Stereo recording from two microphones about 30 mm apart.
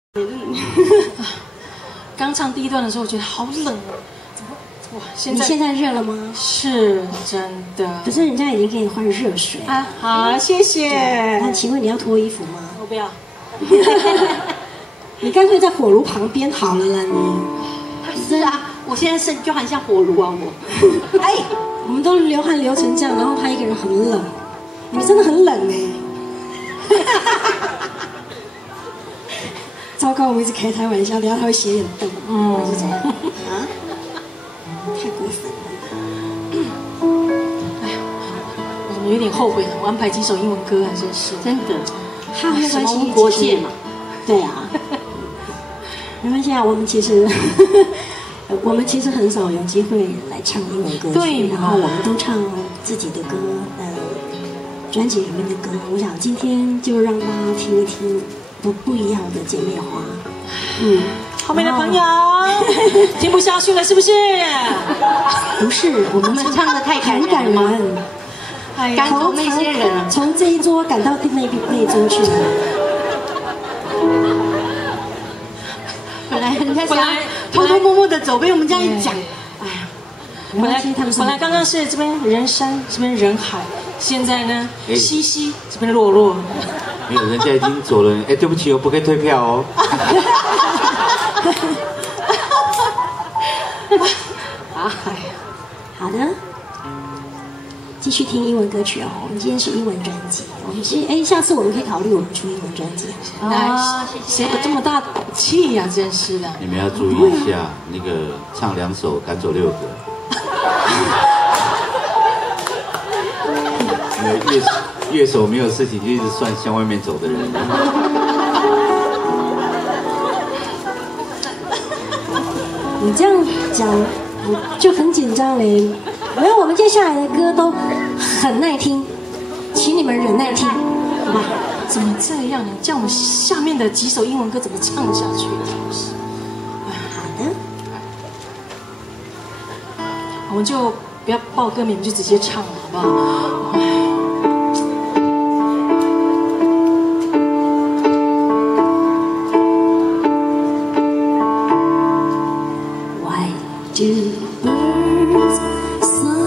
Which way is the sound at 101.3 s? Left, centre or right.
Centre.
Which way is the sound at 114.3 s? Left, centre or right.
Centre.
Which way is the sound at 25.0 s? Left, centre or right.
Centre.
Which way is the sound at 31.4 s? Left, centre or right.
Centre.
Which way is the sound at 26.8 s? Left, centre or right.
Centre.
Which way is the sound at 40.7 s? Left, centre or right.
Centre.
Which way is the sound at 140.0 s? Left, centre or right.
Centre.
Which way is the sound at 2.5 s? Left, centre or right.
Centre.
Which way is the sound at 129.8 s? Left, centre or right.
Centre.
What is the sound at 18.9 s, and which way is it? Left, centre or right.
A woman's voice, left.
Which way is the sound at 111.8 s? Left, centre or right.
Centre.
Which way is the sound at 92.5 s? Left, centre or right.
Left.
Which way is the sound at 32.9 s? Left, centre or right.
Centre.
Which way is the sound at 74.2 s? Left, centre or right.
Centre.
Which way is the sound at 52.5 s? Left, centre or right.
Centre.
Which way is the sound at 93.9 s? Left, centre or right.
Centre.